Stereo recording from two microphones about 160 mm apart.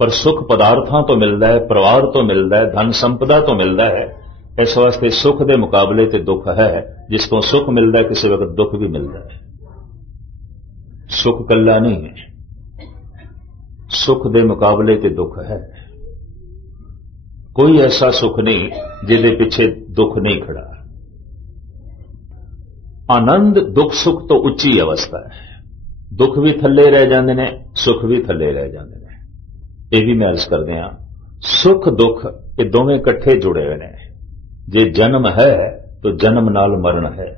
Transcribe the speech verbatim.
पर सुख पदार्थां तो मिलता है, परिवार तो मिलता है, धन संपदा तो मिलता है। इस वास्ते सुख के मुकाबले ते दुख है। जिस तो सुख मिलता है किसी वक्त दुख भी मिलता है। सुख कल्ला नहीं है, सुख के मुकाबले ते दुख है। कोई ऐसा सुख नहीं जिहदे पिछे दुख नहीं खड़ा। आनंद दुख सुख तो उच्ची अवस्था है। दुख भी थले रह जाते हैं, सुख भी थले रह जाते हैं। यह भी मैं अर्ज कर दिया, सुख दुख ये दोवें इकट्ठे जुड़े हुए हैं। जे जन्म है तो जन्म नाल मरण है।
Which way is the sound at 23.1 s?
25° right (ahead or behind).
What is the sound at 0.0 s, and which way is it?
Speech, 30° right (ahead or behind).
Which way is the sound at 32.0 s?
30° right (ahead or behind).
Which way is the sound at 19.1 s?
30° right (ahead or behind).